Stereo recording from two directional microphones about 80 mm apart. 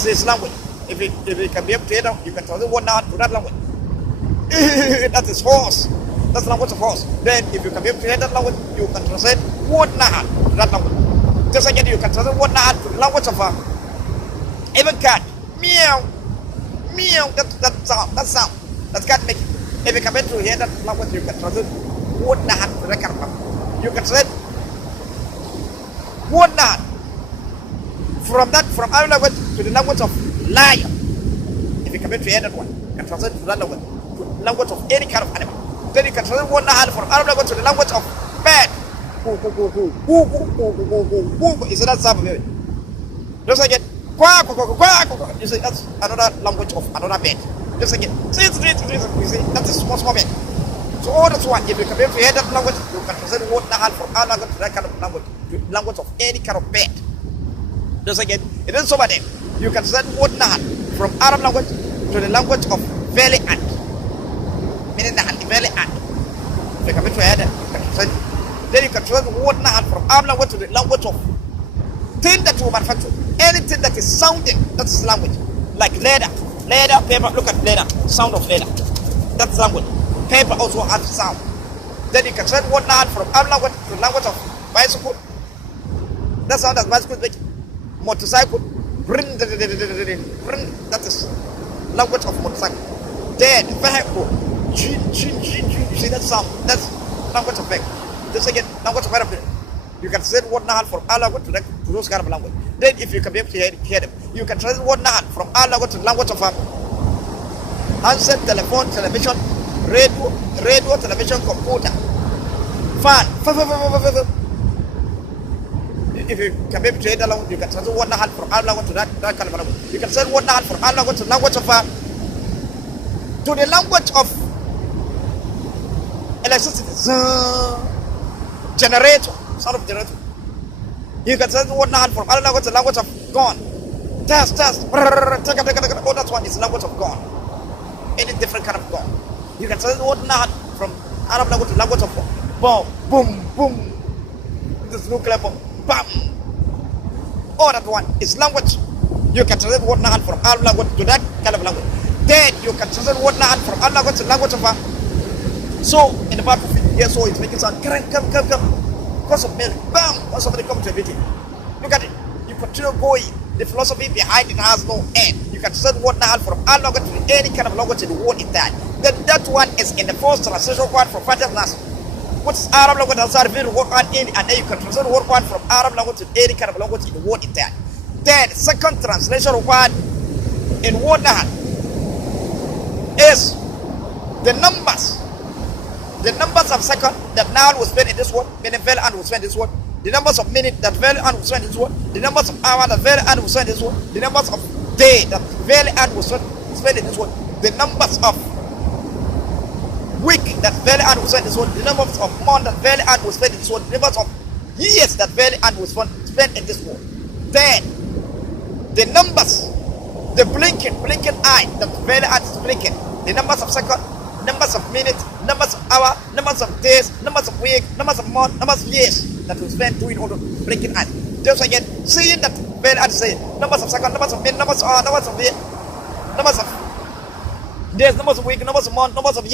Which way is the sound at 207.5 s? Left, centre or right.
Left.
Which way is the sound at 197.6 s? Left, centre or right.
Left.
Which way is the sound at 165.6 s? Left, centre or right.
Left.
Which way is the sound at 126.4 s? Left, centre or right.
Left.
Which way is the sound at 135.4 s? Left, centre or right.
Left.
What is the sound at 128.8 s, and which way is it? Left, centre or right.
Speech, left.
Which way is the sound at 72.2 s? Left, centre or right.
Left.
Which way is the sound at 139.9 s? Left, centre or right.
Left.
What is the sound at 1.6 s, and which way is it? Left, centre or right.
Speech, left.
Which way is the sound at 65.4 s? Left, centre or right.
Left.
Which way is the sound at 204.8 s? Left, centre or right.
Left.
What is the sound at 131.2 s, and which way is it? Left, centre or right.
Speech, left.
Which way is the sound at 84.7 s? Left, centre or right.
Left.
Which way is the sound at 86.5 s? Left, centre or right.
Left.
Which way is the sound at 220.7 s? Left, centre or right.
Left.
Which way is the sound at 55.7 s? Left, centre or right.
Left.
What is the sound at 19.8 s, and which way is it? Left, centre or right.
Speech, left.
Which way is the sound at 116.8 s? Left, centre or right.
Left.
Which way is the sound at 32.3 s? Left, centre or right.
Left.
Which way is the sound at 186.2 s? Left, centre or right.
Left.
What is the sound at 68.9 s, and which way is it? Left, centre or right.
Speech, left.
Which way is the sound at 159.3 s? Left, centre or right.
Left.